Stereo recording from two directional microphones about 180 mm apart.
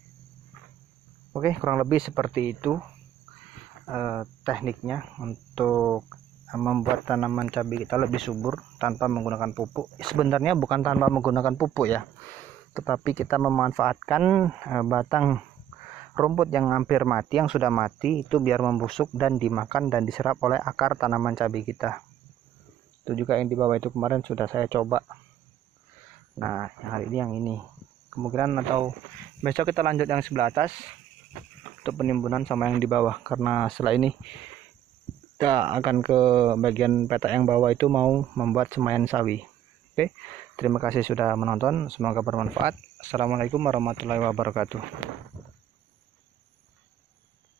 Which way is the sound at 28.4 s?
30° right (ahead or behind).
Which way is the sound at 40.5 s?
15° right (ahead or behind).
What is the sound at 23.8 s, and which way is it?
Speech, 20° right (ahead or behind).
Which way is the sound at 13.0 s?
10° left (ahead or behind).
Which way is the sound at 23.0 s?
25° right (ahead or behind).